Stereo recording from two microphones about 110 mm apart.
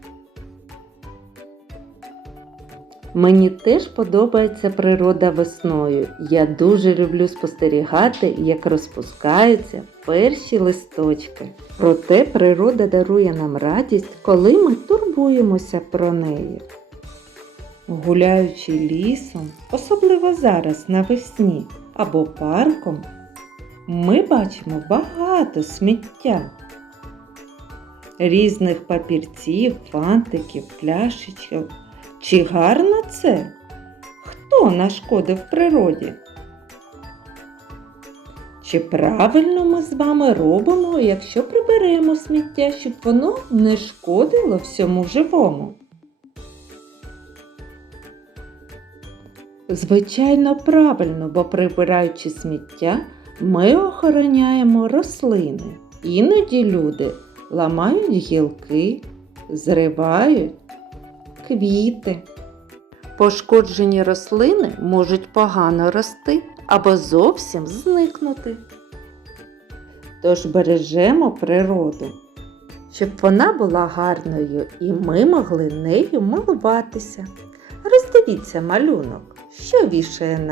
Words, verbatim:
Мені теж подобається природа весною. Я дуже люблю спостерігати, як розпускаються перші листочки. Проте природа дарує нам радість, коли ми турбуємося про неї. Гуляючи лісом, особливо зараз навесні, або парком, ми бачимо багато сміття. Різних папірців, фантиків, пляшечок. Чи гарно це? Хто нашкодив природі? Чи правильно ми з вами робимо, якщо приберемо сміття, щоб воно не шкодило всьому живому? Звичайно, правильно, бо прибираючи сміття, ми охороняємо рослини. Іноді люди ламають гілки, зривають квіти. Пошкоджені рослини можуть погано рости або зовсім зникнути. Тож бережемо природу, щоб вона була гарною і ми могли нею милуватися. Роздивіться малюнок, що вішає на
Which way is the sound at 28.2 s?
80° right.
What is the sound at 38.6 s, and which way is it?
Speech, 75° right (ahead or behind).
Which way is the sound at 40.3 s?
50° right (ahead or behind).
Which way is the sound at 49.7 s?
50° right (ahead or behind).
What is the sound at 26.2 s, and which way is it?
Speech, 90° right.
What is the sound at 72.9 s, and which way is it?
Speech, 40° right (ahead or behind).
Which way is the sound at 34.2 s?
70° right (ahead or behind).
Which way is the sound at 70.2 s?
35° right (ahead or behind).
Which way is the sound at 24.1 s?
65° right (ahead or behind).